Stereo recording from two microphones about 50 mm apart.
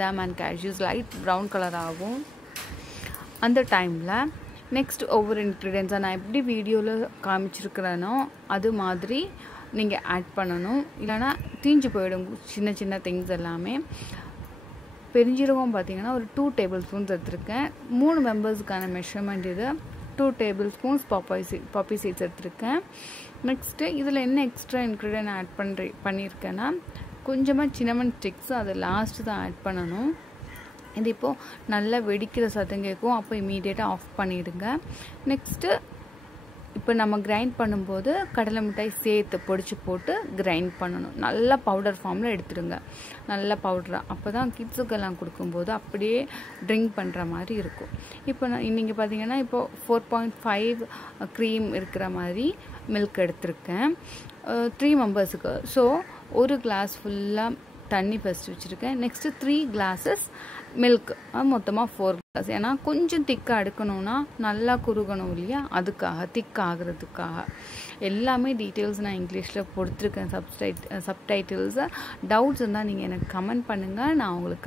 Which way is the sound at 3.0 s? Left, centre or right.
Left.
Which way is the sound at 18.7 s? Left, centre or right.
Left.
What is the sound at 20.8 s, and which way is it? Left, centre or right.
A woman's voice, left.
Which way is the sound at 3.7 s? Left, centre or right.
Left.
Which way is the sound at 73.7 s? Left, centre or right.
Left.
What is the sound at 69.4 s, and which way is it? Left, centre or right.
Speech, left.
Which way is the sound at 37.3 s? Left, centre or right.
Left.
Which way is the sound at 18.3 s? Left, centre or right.
Left.